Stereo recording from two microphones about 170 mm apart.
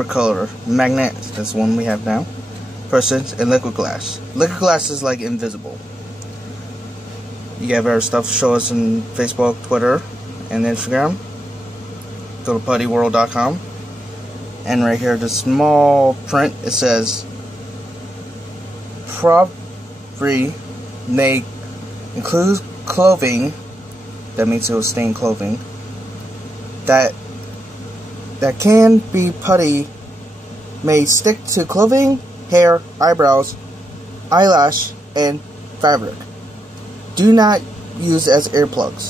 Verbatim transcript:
color magnets. That's the one we have now. Persons and liquid glass. Liquid glass is like invisible. You have our stuff. Show us on Facebook, Twitter, and Instagram. Go to putty world dot com. And right here, the small print, it says prop free may include clothing. That means it was stained clothing. That that can be putty may stick to clothing, hair, eyebrows, eyelash, and fabric. Do not use as earplugs.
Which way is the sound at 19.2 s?
10° right (ahead or behind).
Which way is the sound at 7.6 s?
5° right (ahead or behind).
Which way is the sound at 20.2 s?
15° right (ahead or behind).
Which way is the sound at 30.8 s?
20° right (ahead or behind).